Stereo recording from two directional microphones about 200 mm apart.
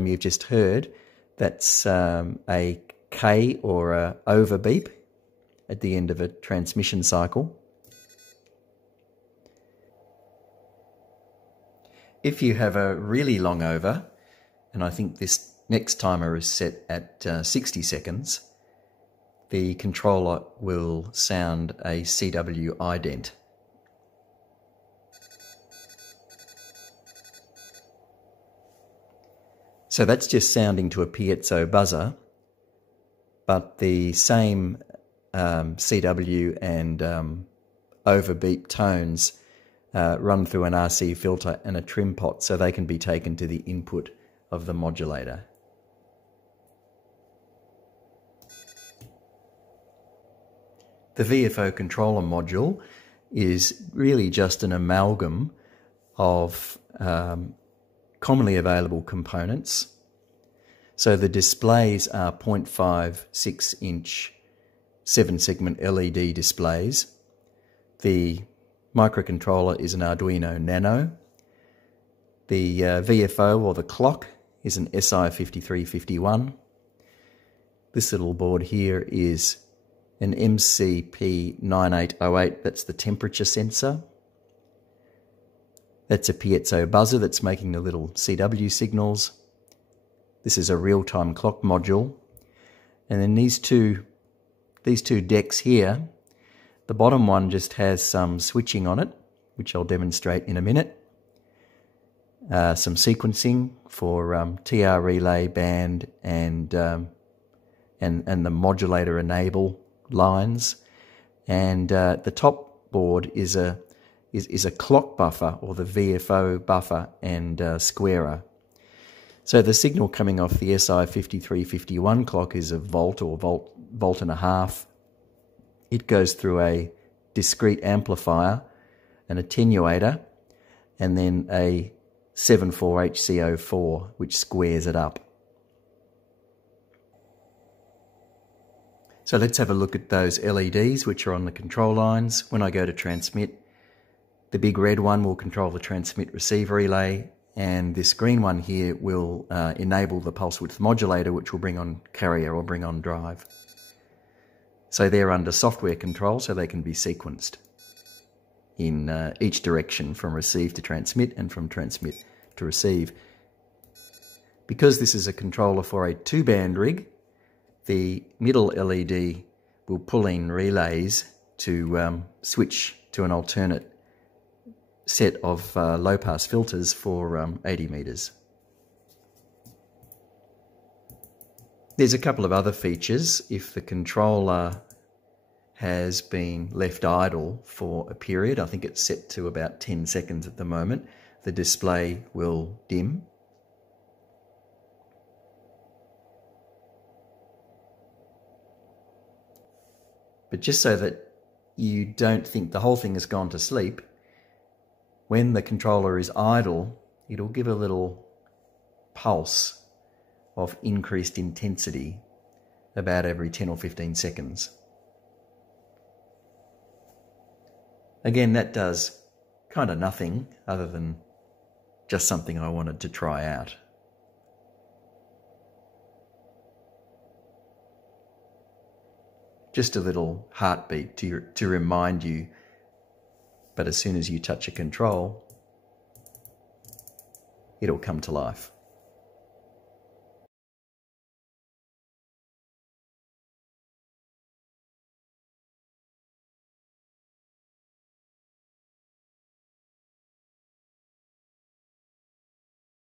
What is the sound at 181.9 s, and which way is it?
Speech, centre (ahead or behind).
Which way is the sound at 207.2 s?
5° left (ahead or behind).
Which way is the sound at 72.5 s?
15° left (ahead or behind).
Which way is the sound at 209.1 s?
5° left (ahead or behind).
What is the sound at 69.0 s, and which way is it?
Speech, 20° left (ahead or behind).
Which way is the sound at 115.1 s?
10° left (ahead or behind).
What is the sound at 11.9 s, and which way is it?
Speech, 5° left (ahead or behind).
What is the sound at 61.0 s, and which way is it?
Speech, 15° left (ahead or behind).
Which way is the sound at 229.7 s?
5° left (ahead or behind).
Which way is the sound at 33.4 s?
15° left (ahead or behind).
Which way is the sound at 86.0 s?
15° left (ahead or behind).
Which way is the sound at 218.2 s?
5° left (ahead or behind).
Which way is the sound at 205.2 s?
15° left (ahead or behind).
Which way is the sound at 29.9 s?
5° left (ahead or behind).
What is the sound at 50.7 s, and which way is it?
Speech, 5° left (ahead or behind).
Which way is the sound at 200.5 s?
5° left (ahead or behind).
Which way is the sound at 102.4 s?
10° left (ahead or behind).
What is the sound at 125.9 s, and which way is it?
Speech, 10° left (ahead or behind).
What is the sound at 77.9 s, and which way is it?
Speech, 15° left (ahead or behind).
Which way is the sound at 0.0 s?
15° left (ahead or behind).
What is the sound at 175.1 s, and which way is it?
Speech, 10° left (ahead or behind).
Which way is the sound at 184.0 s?
Centre (ahead or behind).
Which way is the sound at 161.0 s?
15° left (ahead or behind).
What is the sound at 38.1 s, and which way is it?
Speech, 25° left (ahead or behind).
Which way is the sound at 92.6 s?
10° left (ahead or behind).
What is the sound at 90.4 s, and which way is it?
Speech, 15° left (ahead or behind).